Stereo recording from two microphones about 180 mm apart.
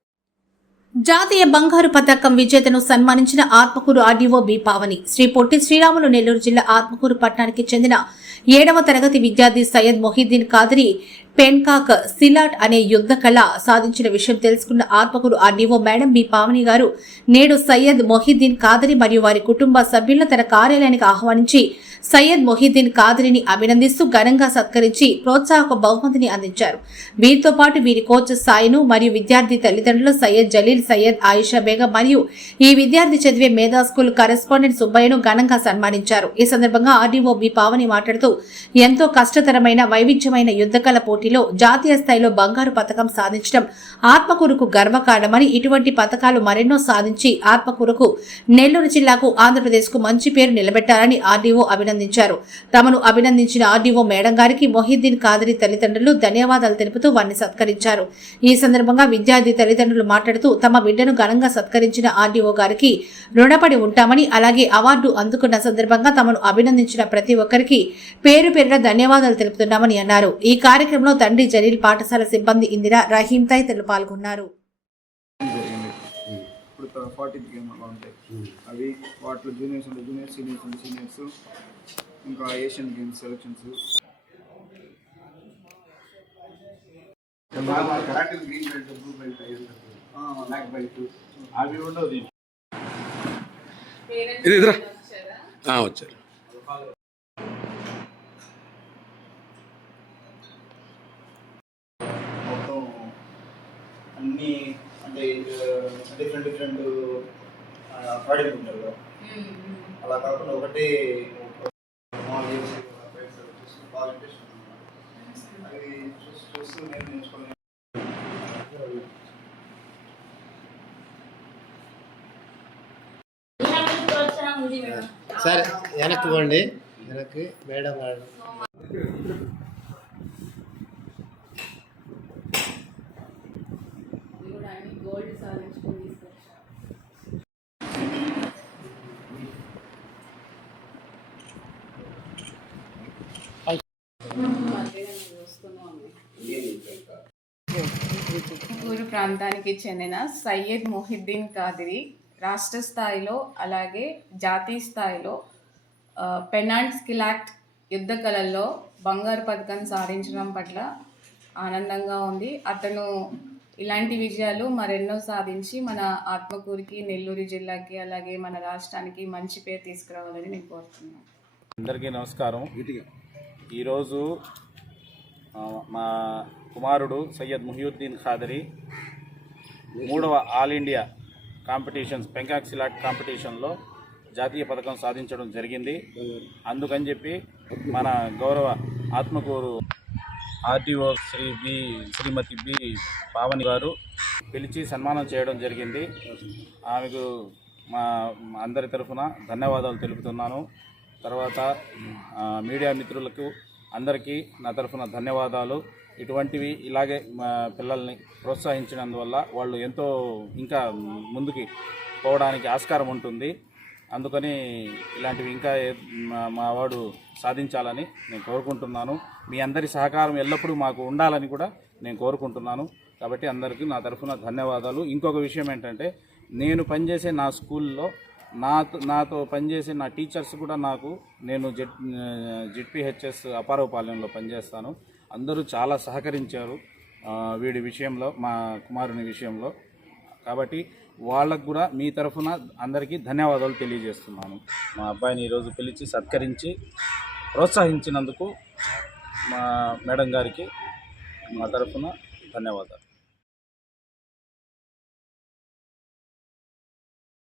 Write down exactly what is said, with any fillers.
జాతీయ బంగారు పతకం విజేతను సన్మానించిన ఆత్మకూరు ఆర్డీఓ బి పావని. శ్రీ పొట్టి శ్రీరాములు నెల్లూరు జిల్లా ఆత్మకూరు పట్టణానికి చెందిన ఏడవ తరగతి విద్యార్థి సయ్యద్ మొహిద్దీన్ కాదరి పెన్కాక్ సిలాట్ అనే యుద్ధ కళ సాధించిన విషయం తెలుసుకున్న Atmakur RDO madam B Pavani గారు నేడు సయ్యద్ మొహిద్దీన్ కాదరి మరియు వారి కుటుంబ సభ్యులను తన కార్యాలయానికి ఆహ్వానించి సయ్యద్ మొహిద్దీన్ కాదరిని అభినందిస్తూ ఘనంగా సత్కరించి ప్రోత్సాహక బహుమతిని అందించారు. వీరితో పాటు వీరి కోచ్ సాయిను మరియు విద్యార్థి తల్లిదండ్రులు సయ్యద్ జలీల్, సయ్యద్ ఆయిషా బేగం మరియు ఈ విద్యార్థి చదివే మేధా స్కూల్ కరెస్పాండెంట్ సుబ్బయ్యను ఘనంగా సన్మానించారు. ఈ సందర్భంగా ఆర్డీఓ బి పావని మాట్లాడుతూ ఎంతో కష్టతరమైన వైవిధ్యమైన యుద్ధకళ పోటీలో జాతీయ స్థాయిలో బంగారు పతకం సాధించడం ఆత్మకూరుకు గర్వకారణమని, ఇటువంటి పతకాలు మరెన్నో సాధించి ఆత్మకూరుకు, నెల్లూరు జిల్లాకు, ఆంధ్రప్రదేశ్ కు మంచి పేరు నిలబెట్టాలని ఆర్డీఓ అభినందించారు. తమను అభినందించిన ఆర్డీఓ మేడం గారికి మొహిద్దీన్ కాదరి తల్లిదండ్రులు ధన్యవాదాలు తెలుపుతూ వారిని సత్కరించారు. ఈ సందర్భంగా విద్యార్థి తల్లిదండ్రులు మాట్లాడుతూ తమ బిడ్డను ఘనంగా సత్కరించిన ఆర్డీఓ గారికి రుణపడి ఉంటామని, అలాగే అవార్డు అందుకున్న సందర్భంగా తమను అభినందించిన ప్రతి ఒక్కరికి పేరు పేరున ధన్యవాదాలు తెలుపుతున్నామని అన్నారు. ఈ కార్యక్రమంలో తండ్రి జలీల్, పాఠశాల సిబ్బంది ఇందిరా, రహీం తదితరులు పాల్గొన్నారు. అవి వాటిలో జూనియర్స్ అంటే జూనియర్స్, సీనియర్స్ అంటే సీనియర్స్, ఇంకా ఏషియన్ గేమ్స్ సెలక్షన్స్. వచ్చారు మొత్తం అన్ని అంటే డిఫరెంట్ డిఫరెంట్ పాడింగ్ ఉంటారు కదా, అలా కాకుండా ఒకటే బాగా ఇంట్రెస్ట్ అది చూసి చూస్తూ నేను నేర్చుకున్నాను. సరే వెనక్కి పోండి, వెనక్కి మేడం గారు. గోల్డ్ సాధించుకుని ఊరు ప్రాంతానికి చెందిన సయ్యద్ మొహిద్దీన్ కాదరి రాష్ట్ర స్థాయిలో అలాగే జాతీయ స్థాయిలో పెనాల్ట్ స్కిలాట్ యుద్ధ కళల్లో బంగారు పథకం సాధించడం పట్ల ఆనందంగా ఉంది. అతను ఇలాంటి విజయాలు మరెన్నో సాధించి మన ఆత్మకూరుకి, నెల్లూరు జిల్లాకి అలాగే మన రాష్ట్రానికి మంచి పేరు తీసుకురావాలని నేను కోరుతున్నాను. అందరికీ నమస్కారం. ఈరోజు మా కుమారుడు సయ్యద్ మొహిద్దీన్ కాదరి మూడవ all India competitions pencak silat కాంపిటీషన్లో జాతీయ పథకం సాధించడం జరిగింది. అందుకని చెప్పి మన గౌరవ ఆత్మకూరు ఆర్టీఓ శ్రీ బి శ్రీమతి బి పావని గారు పిలిచి సన్మానం చేయడం జరిగింది. ఆమెకు మా అందరి తరఫున ధన్యవాదాలు తెలుపుతున్నాను. తర్వాత మీడియా మిత్రులకు అందరికీ నా తరఫున ధన్యవాదాలు. ఇటువంటివి ఇలాగే మా పిల్లల్ని ప్రోత్సహించినందువల్ల వాళ్ళు ఎంతో ఇంకా ముందుకి పోవడానికి ఆస్కారం ఉంటుంది. అందుకని ఇలాంటివి ఇంకా మా వాడు సాధించాలని నేను కోరుకుంటున్నాను. మీ అందరి సహకారం ఎల్లప్పుడూ మాకు ఉండాలని కూడా నేను కోరుకుంటున్నాను. కాబట్టి అందరికీ నా తరఫున ధన్యవాదాలు. ఇంకొక విషయం ఏంటంటే, నేను పనిచేసే నా స్కూల్లో నాతో నాతో పనిచేసే నా టీచర్స్ కూడా నాకు, నేను జెడ్ జెడ్పీహెచ్ఎస్ అపారవపాలెంలో పనిచేస్తాను, అందరూ చాలా సహకరించారు వీడి విషయంలో, మా కుమారుని విషయంలో. కాబట్టి వాళ్ళకు కూడా మీ తరఫున అందరికీ ధన్యవాదాలు తెలియజేస్తున్నాను. మా అబ్బాయిని ఈరోజు పిలిచి సత్కరించి ప్రోత్సహించినందుకు మా మేడం గారికి మా తరఫున ధన్యవాదాలు.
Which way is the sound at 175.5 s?
5° right (ahead or behind).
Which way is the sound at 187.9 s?
10° right (ahead or behind).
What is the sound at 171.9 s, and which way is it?
Speech, 10° right (ahead or behind).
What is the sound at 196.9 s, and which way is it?
Speech, 10° right (ahead or behind).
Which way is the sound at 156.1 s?
10° left (ahead or behind).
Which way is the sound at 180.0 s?
10° right (ahead or behind).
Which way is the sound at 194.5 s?
10° right (ahead or behind).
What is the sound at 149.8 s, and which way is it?
A woman's voice, 5° left (ahead or behind).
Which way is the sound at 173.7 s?
10° right (ahead or behind).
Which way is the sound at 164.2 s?
10° left (ahead or behind).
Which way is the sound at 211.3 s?
5° right (ahead or behind).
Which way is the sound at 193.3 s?
5° left (ahead or behind).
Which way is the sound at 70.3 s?
Centre (ahead or behind).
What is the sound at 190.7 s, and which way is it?
Speech, 20° left (ahead or behind).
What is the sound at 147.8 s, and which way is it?
Vehicle, 50° left (ahead or behind).